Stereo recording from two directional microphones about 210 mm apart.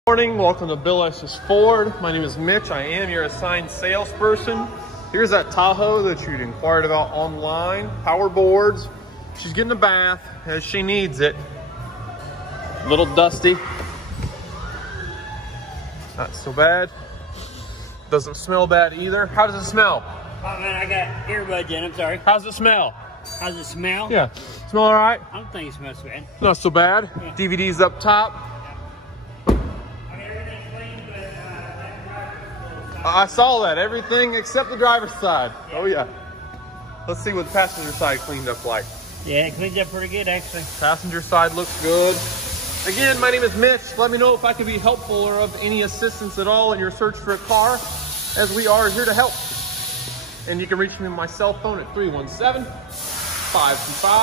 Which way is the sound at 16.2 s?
15° left (ahead or behind).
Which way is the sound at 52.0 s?
25° right (ahead or behind).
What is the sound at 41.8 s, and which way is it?
Speech, 25° left (ahead or behind).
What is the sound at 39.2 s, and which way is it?
Speech, 30° right (ahead or behind).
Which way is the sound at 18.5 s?
20° right (ahead or behind).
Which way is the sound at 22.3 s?
35° left (ahead or behind).